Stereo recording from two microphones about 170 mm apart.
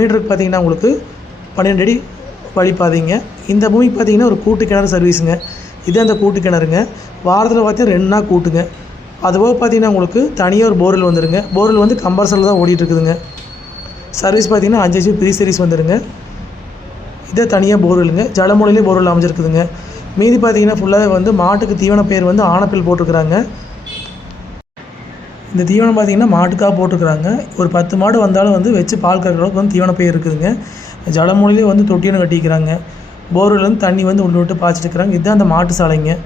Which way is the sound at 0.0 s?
20° left (ahead or behind).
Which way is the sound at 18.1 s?
20° left (ahead or behind).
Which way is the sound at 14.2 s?
20° left (ahead or behind).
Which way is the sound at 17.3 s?
20° left (ahead or behind).